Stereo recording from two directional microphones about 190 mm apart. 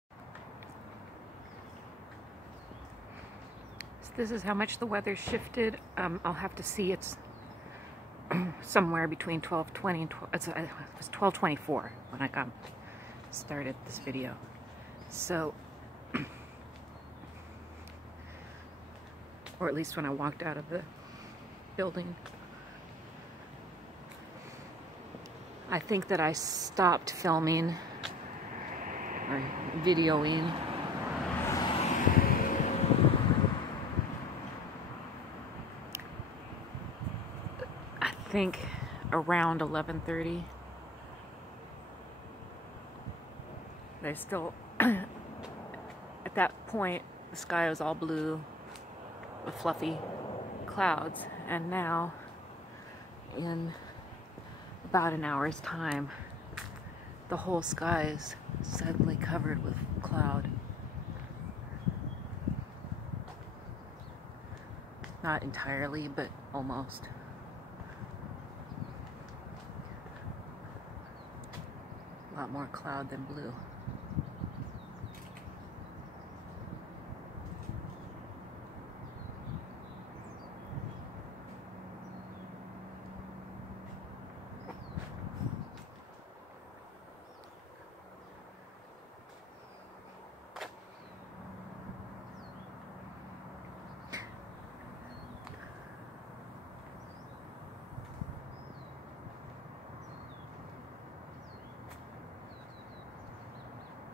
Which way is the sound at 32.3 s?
45° left (ahead or behind).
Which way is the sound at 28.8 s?
45° right (ahead or behind).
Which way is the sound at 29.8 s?
20° right (ahead or behind).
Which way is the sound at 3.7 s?
10° right (ahead or behind).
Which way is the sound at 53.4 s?
20° left (ahead or behind).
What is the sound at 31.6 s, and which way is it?
Vehicle, 30° left (ahead or behind).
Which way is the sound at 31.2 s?
10° left (ahead or behind).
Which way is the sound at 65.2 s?
15° right (ahead or behind).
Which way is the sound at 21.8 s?
20° right (ahead or behind).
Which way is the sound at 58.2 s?
20° right (ahead or behind).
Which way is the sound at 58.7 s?
5° right (ahead or behind).